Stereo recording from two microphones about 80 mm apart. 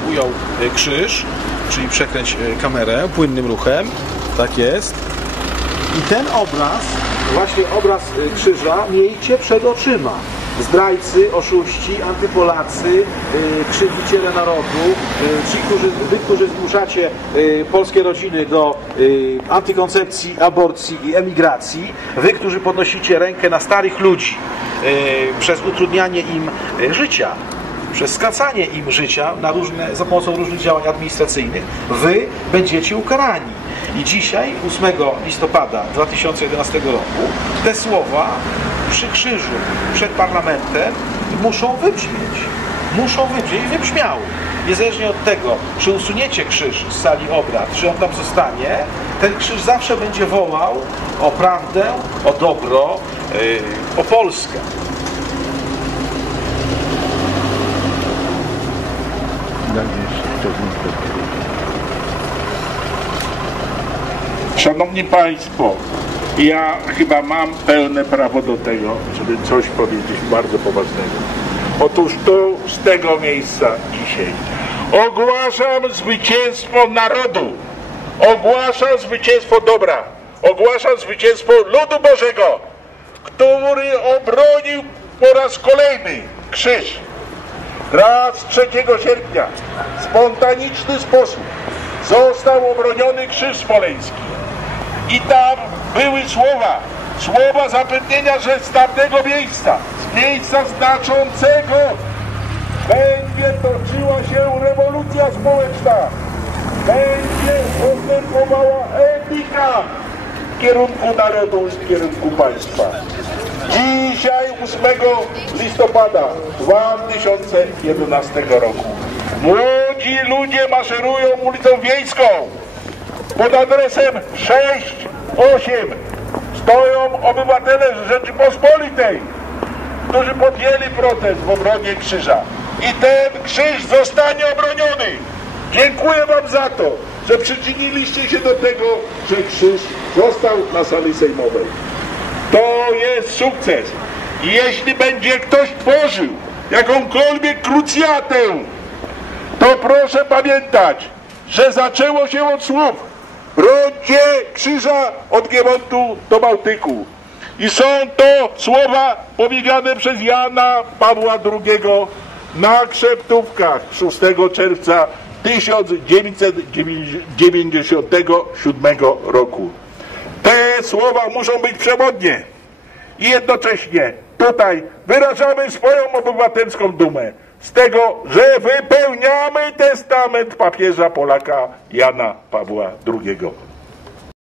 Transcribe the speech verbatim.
Ujął krzyż, czyli przekręć kamerę płynnym ruchem. Tak jest. I ten obraz, właśnie obraz krzyża, miejcie przed oczyma. Zdrajcy, oszuści, antypolacy, krzywdziciele narodu, ci, którzy, wy, którzy zmuszacie polskie rodziny do antykoncepcji, aborcji i emigracji, wy, którzy podnosicie rękę na starych ludzi przez utrudnianie im życia, przez skracanie im życia na różne, za pomocą różnych działań administracyjnych, wy będziecie ukarani. I dzisiaj, ósmego listopada dwa tysiące jedenastego roku, te słowa przy krzyżu przed parlamentem muszą wybrzmieć. Muszą wybrzmieć i wybrzmiały. Niezależnie od tego, czy usuniecie krzyż z sali obrad, czy on tam zostanie, ten krzyż zawsze będzie wołał o prawdę, o dobro, yy, o Polskę. Szanowni Państwo, ja chyba mam pełne prawo do tego, żeby coś powiedzieć bardzo poważnego. Otóż tu, z tego miejsca dzisiaj ogłaszam zwycięstwo narodu, ogłaszam zwycięstwo dobra, ogłaszam zwycięstwo ludu Bożego, który obronił po raz kolejny krzyż. Raz trzeciego sierpnia w spontaniczny sposób został obroniony krzyż smoleński. I tam były słowa, słowa zapewnienia, że z tamtego miejsca, z miejsca znaczącego będzie toczyła się rewolucja społeczna, będzie postępowała etyka w kierunku narodu i w kierunku państwa. Dzisiaj, ósmego listopada dwa tysiące jedenastego roku, młodzi ludzie maszerują ulicą Wiejską pod adresem sześć osiem. Stoją obywatele Rzeczypospolitej, którzy podjęli protest w obronie krzyża. I ten krzyż zostanie obroniony. Dziękuję Wam za to, że przyczyniliście się do tego, że krzyż został na sali sejmowej. To jest sukces. I jeśli będzie ktoś tworzył jakąkolwiek krucjatę, to proszę pamiętać, że zaczęło się od słów: brońcie krzyża od Giemontu do Bałtyku. I są to słowa powiedziane przez Jana Pawła drugiego na Krzeptówkach szóstego czerwca tysiąc dziewięćset dziewięćdziesiątego siódmego roku. Te słowa muszą być przewodnie i jednocześnie tutaj wyrażamy swoją obywatelską dumę z tego, że wypełniamy testament papieża Polaka Jana Pawła drugiego.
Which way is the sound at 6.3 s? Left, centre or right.
Centre.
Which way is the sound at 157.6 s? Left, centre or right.
Centre.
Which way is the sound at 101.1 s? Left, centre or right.
Left.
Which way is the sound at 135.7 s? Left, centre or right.
Left.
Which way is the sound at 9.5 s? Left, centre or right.
Left.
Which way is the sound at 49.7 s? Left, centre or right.
Right.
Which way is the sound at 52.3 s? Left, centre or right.
Centre.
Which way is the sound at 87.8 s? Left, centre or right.
Left.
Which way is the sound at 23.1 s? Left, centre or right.
Left.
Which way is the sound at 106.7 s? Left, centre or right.
Left.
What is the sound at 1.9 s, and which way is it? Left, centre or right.
Speech, centre.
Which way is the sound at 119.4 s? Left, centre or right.
Left.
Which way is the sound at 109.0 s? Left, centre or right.
Left.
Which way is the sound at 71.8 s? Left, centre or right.
Left.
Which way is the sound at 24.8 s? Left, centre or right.
Centre.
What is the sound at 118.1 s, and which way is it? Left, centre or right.
A man's voice, left.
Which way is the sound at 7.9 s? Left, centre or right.
Left.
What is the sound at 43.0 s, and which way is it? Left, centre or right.
A man's voice, right.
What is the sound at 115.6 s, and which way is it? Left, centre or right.
A man's voice, left.